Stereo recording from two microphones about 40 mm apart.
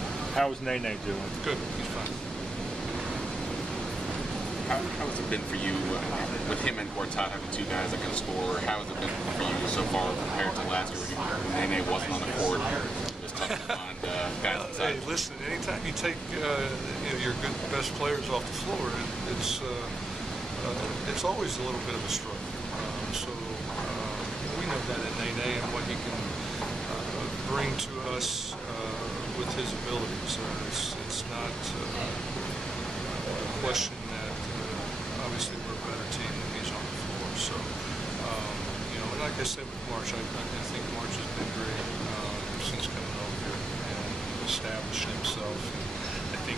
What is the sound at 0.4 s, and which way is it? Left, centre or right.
Speech, centre.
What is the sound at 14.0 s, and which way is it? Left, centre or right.
Speech, centre.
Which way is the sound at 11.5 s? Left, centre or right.
Left.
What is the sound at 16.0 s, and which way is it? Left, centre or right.
Speech, centre.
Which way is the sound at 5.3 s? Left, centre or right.
Left.